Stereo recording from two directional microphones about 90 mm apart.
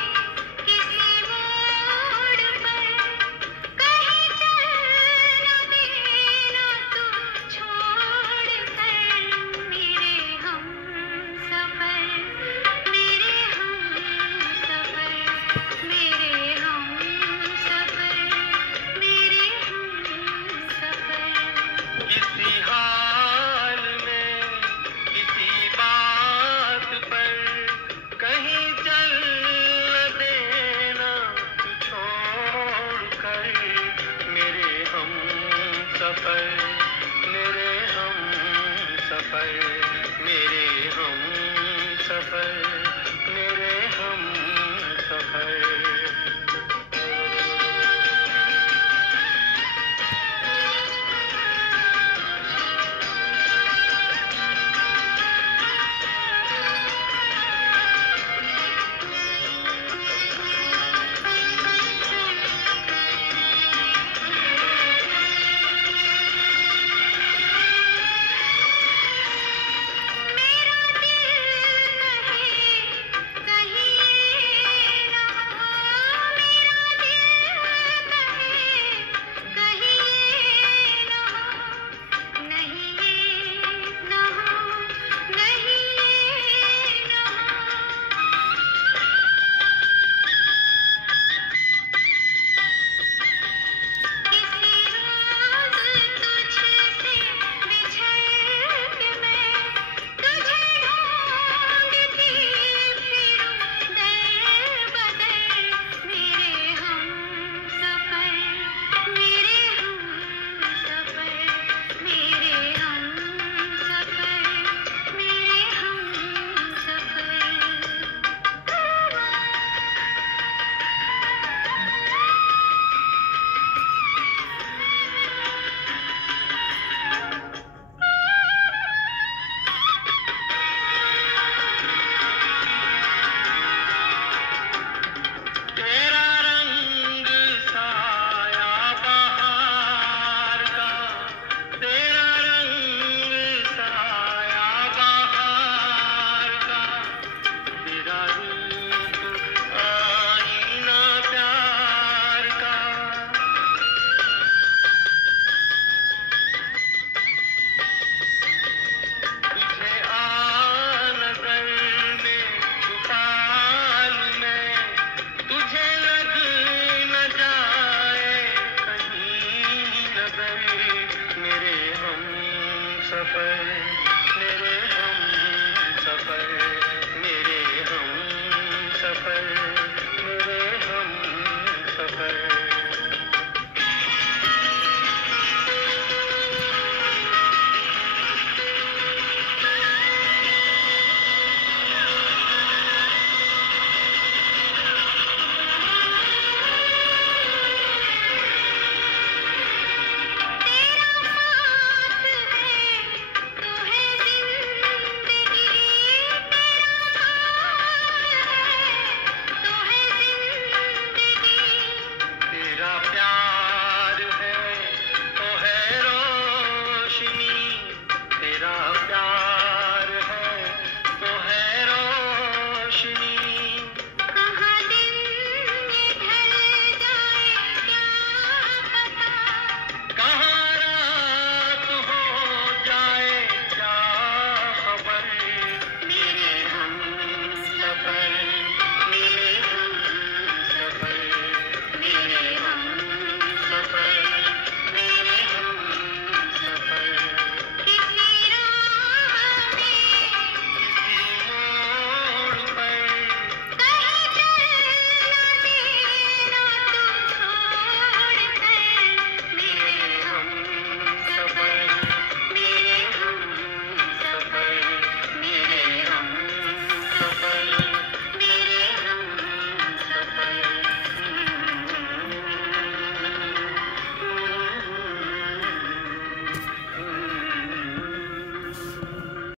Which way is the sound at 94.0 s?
25° left (ahead or behind).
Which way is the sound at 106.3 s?
25° left (ahead or behind).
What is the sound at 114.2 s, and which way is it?
Music, 25° left (ahead or behind).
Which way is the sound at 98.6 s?
25° left (ahead or behind).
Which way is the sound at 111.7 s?
25° left (ahead or behind).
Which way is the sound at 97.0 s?
20° left (ahead or behind).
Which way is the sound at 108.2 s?
25° left (ahead or behind).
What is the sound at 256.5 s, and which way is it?
Music, 30° left (ahead or behind).